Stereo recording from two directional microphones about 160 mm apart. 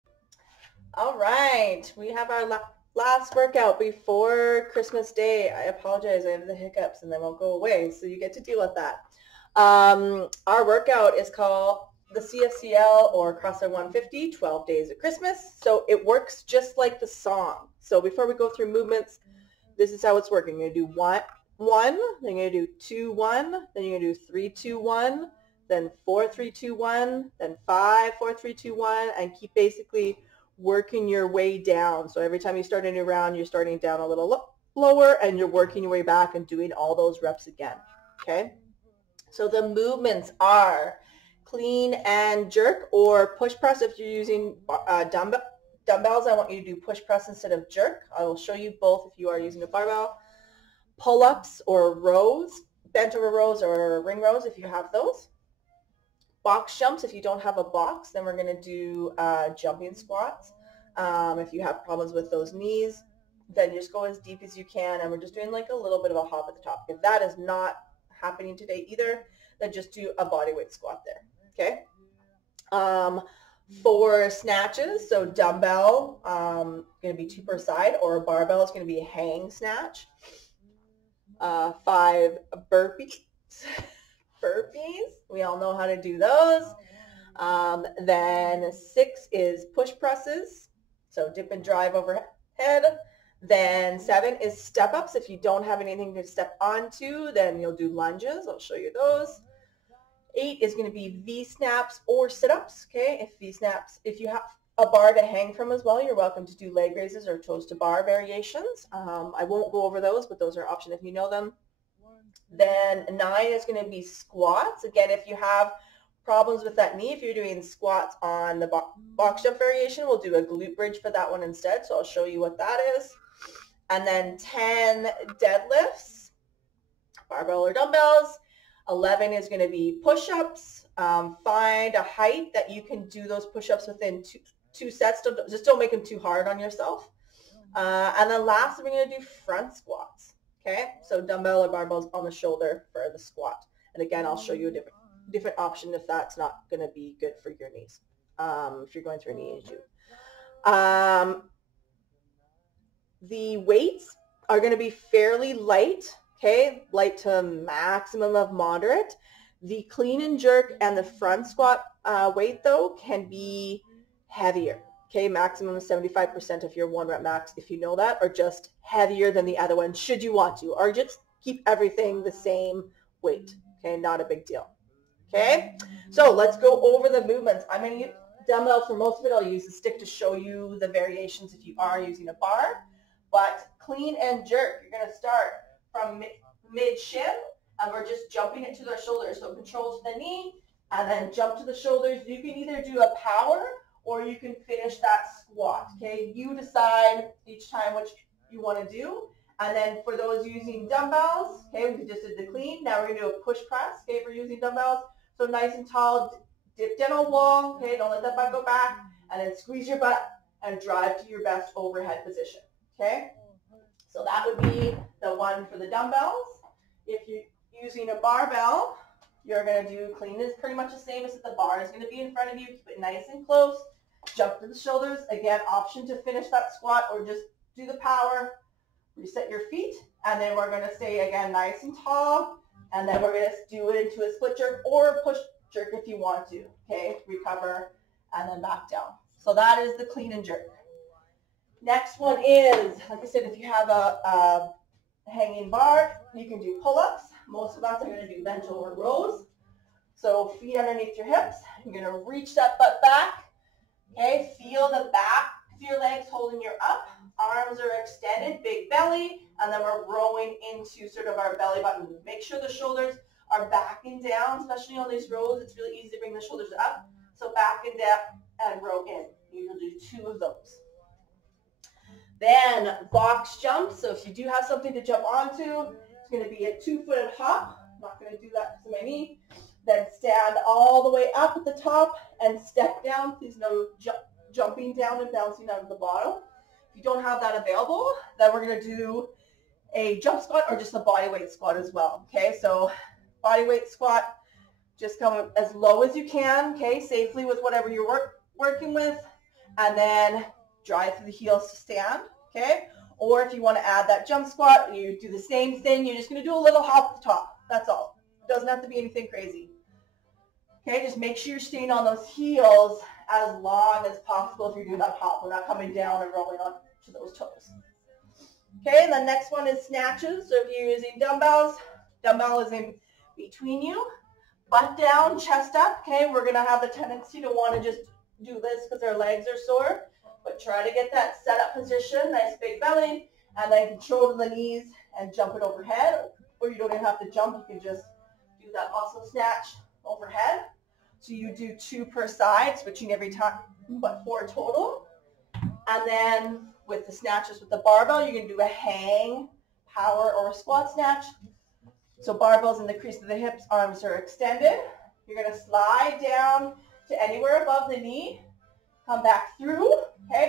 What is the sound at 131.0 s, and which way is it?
Speech, 35° left (ahead or behind).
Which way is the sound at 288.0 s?
30° left (ahead or behind).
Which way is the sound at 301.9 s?
30° left (ahead or behind).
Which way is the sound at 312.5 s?
30° left (ahead or behind).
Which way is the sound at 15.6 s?
35° left (ahead or behind).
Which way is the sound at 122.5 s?
Centre (ahead or behind).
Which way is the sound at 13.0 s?
Centre (ahead or behind).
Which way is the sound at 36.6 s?
35° left (ahead or behind).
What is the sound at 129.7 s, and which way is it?
Speech, centre (ahead or behind).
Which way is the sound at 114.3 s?
35° left (ahead or behind).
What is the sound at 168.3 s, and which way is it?
Speech, 5° left (ahead or behind).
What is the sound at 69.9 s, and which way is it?
Speech, 30° left (ahead or behind).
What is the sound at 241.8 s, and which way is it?
A woman's voice, centre (ahead or behind).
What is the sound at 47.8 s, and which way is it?
Speech, 30° left (ahead or behind).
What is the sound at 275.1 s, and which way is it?
A woman's voice, 35° left (ahead or behind).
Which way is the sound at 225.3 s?
35° left (ahead or behind).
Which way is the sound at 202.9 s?
Centre (ahead or behind).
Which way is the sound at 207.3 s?
30° left (ahead or behind).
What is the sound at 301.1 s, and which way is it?
Speech, 5° left (ahead or behind).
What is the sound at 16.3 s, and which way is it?
Speech, 5° left (ahead or behind).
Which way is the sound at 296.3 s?
35° left (ahead or behind).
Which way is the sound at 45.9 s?
30° left (ahead or behind).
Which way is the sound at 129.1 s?
35° left (ahead or behind).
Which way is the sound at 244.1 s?
35° left (ahead or behind).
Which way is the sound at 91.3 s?
35° left (ahead or behind).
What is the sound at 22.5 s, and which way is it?
Speech, 5° left (ahead or behind).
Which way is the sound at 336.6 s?
30° left (ahead or behind).